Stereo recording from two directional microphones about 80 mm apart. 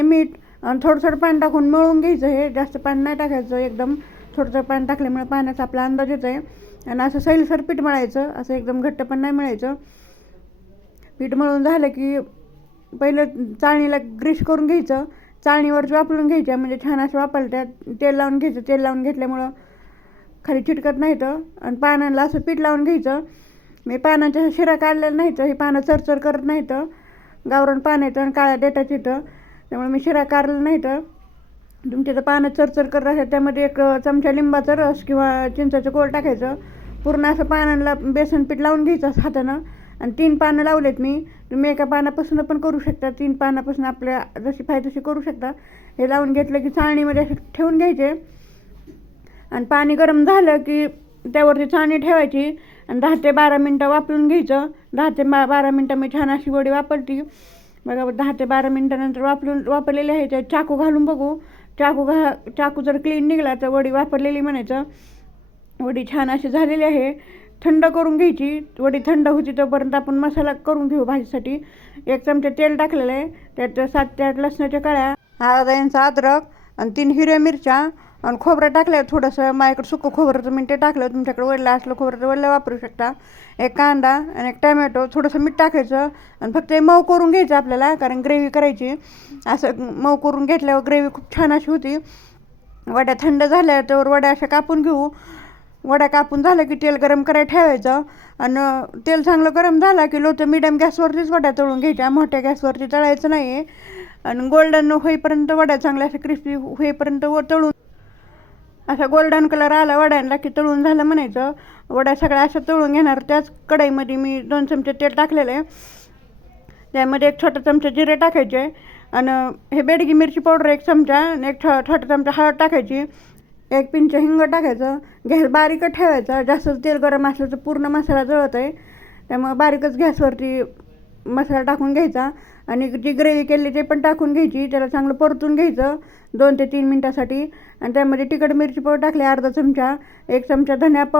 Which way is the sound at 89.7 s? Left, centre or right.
Centre.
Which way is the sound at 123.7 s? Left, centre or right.
Left.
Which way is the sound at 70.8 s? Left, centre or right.
Centre.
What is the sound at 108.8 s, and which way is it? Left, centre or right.
A woman's voice, left.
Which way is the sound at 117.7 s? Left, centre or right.
Left.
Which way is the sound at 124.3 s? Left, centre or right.
Left.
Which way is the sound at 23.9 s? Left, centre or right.
Left.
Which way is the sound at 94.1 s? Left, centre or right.
Left.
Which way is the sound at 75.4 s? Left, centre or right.
Left.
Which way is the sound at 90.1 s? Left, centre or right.
Left.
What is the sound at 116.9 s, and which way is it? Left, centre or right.
A woman's voice, left.